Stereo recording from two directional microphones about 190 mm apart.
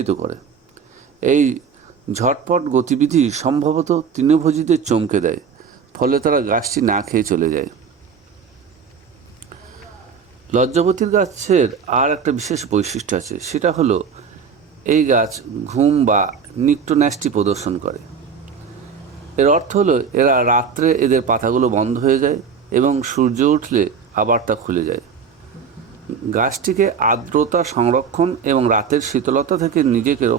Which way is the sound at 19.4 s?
40° right (ahead or behind).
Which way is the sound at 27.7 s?
35° right (ahead or behind).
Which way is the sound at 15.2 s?
35° right (ahead or behind).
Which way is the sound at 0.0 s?
35° right (ahead or behind).